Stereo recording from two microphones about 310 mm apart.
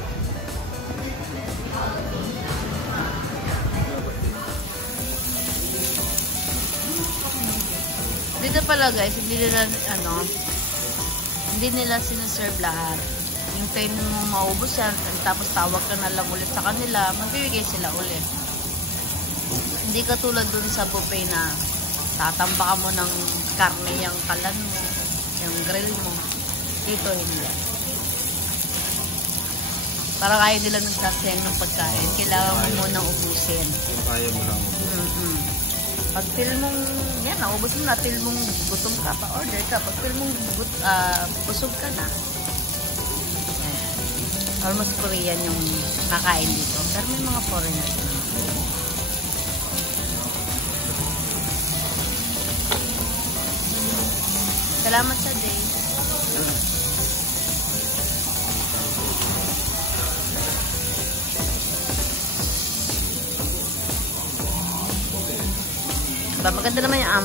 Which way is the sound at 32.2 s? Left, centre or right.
Centre.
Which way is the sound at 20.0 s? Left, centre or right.
Centre.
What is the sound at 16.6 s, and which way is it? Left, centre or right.
Speech, centre.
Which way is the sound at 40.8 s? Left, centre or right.
Centre.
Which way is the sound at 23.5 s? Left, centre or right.
Centre.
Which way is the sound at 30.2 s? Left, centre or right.
Centre.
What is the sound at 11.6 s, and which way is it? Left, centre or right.
Speech, centre.